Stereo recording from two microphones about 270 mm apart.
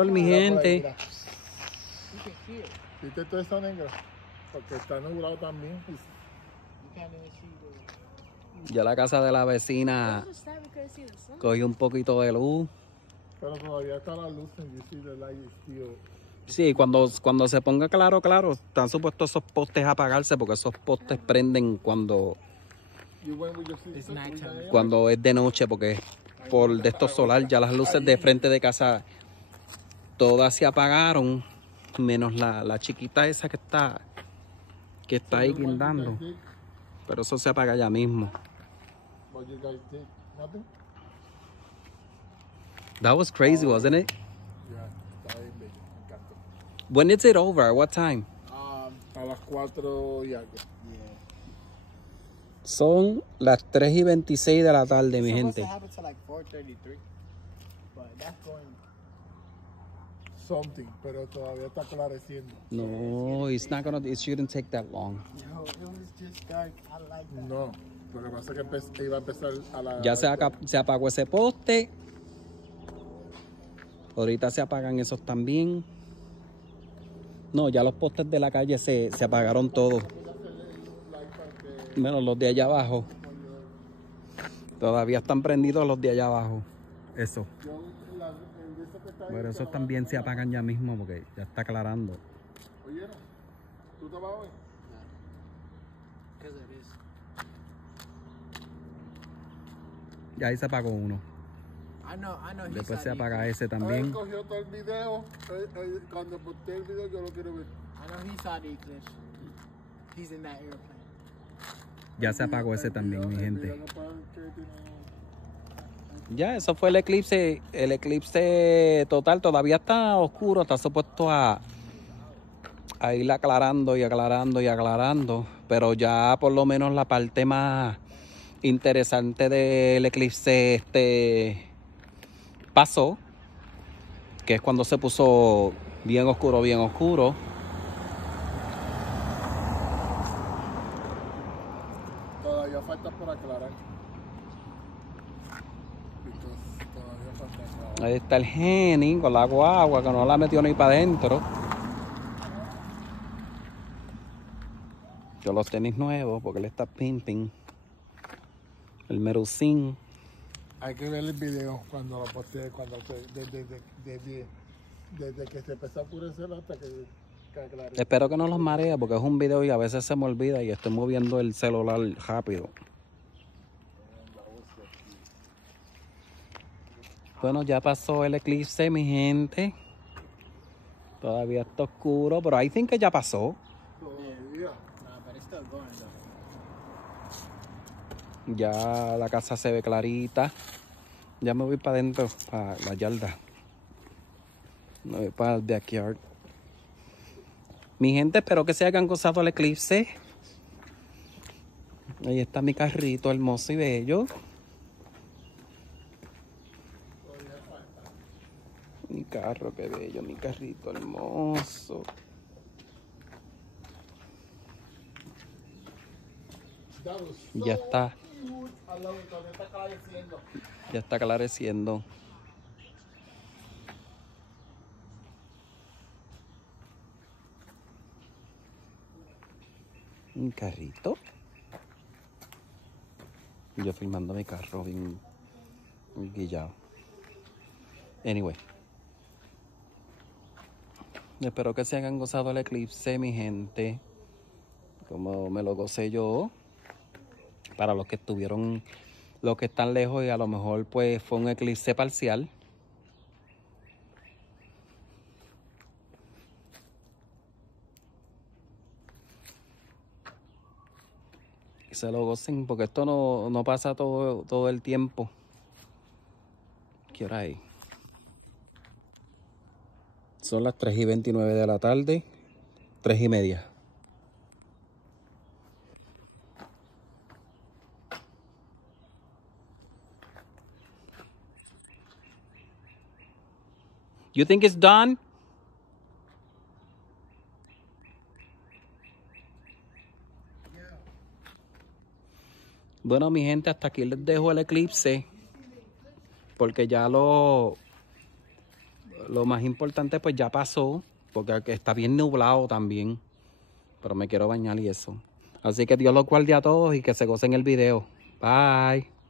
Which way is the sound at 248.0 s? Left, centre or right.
Centre.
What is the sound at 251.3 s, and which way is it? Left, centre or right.
Speech, left.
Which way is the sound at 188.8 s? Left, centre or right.
Centre.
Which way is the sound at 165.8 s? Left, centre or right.
Centre.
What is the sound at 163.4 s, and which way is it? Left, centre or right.
Speech, centre.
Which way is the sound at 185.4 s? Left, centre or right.
Centre.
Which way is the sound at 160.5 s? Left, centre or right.
Centre.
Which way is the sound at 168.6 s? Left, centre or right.
Centre.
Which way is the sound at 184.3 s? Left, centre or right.
Centre.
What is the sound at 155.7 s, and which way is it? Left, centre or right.
A man's voice, left.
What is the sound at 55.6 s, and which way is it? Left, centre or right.
A man's voice, centre.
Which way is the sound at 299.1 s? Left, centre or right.
Centre.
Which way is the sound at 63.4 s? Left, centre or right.
Centre.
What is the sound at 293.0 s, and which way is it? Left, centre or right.
Speech, left.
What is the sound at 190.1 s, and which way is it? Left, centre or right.
A man's voice, left.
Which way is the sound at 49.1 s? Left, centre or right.
Centre.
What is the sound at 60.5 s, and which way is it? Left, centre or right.
Speech, left.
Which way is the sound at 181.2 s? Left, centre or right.
Centre.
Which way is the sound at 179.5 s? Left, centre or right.
Centre.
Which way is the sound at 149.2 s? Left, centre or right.
Left.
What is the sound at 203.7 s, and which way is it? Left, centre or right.
Speech, left.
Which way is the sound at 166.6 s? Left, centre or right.
Centre.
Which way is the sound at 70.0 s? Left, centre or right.
Centre.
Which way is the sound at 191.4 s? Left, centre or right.
Centre.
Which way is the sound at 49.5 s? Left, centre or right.
Left.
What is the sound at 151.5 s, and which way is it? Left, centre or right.
Vehicle, centre.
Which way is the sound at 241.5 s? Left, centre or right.
Left.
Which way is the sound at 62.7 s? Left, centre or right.
Right.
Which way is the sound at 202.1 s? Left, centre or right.
Centre.